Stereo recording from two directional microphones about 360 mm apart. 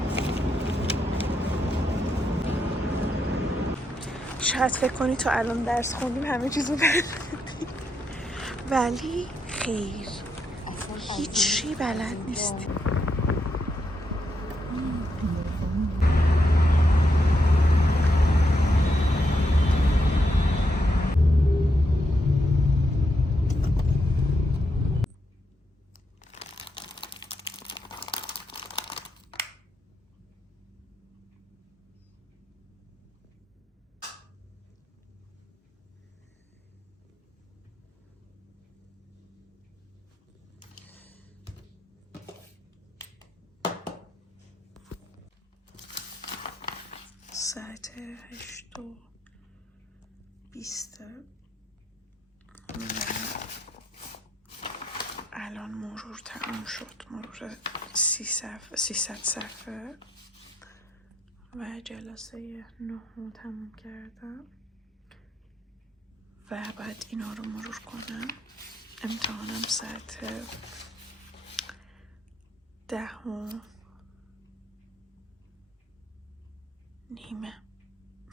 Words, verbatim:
شاید فکر کنی تا الان درس خوندیم همه چیزو بلدیم، ولی خیر، هیچی بلد نیستیم. ساعت هشت و بیسته الان مرور تموم شد، مرور سی صفحه سیصد صفحه و جلسه نه تموم کردم و بعد اینا رو مرور کنم. امتحانم ساعت ده و نیمه.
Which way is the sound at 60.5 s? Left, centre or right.
Centre.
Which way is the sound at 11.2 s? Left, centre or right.
Centre.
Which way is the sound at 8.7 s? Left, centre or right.
Centre.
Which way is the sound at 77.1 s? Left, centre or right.
Centre.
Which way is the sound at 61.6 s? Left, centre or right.
Centre.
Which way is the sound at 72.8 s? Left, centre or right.
Centre.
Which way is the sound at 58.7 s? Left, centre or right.
Centre.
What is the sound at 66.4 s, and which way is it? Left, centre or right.
Speech, centre.